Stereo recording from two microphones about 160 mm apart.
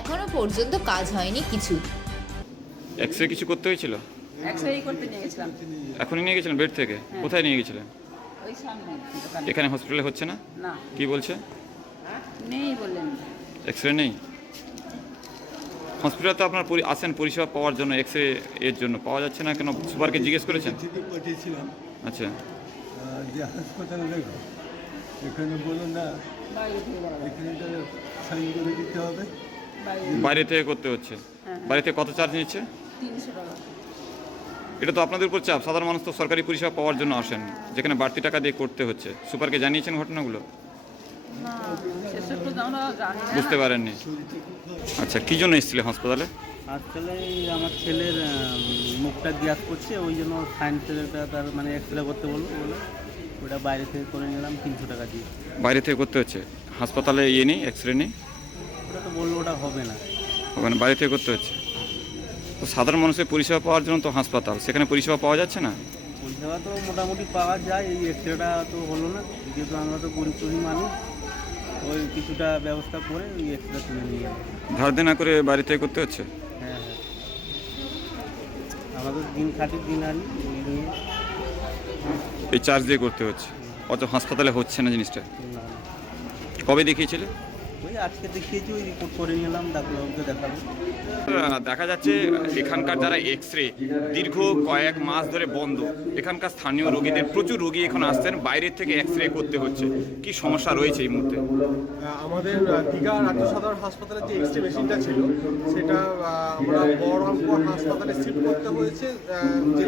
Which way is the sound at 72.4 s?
5° right (ahead or behind).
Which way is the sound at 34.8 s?
5° right (ahead or behind).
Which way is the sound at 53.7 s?
15° right (ahead or behind).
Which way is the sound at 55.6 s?
10° right (ahead or behind).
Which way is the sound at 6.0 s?
5° right (ahead or behind).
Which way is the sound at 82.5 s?
10° right (ahead or behind).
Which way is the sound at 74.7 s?
10° right (ahead or behind).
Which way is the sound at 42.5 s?
10° right (ahead or behind).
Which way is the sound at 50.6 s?
5° right (ahead or behind).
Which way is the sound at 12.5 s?
10° right (ahead or behind).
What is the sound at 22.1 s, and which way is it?
Speech, 10° right (ahead or behind).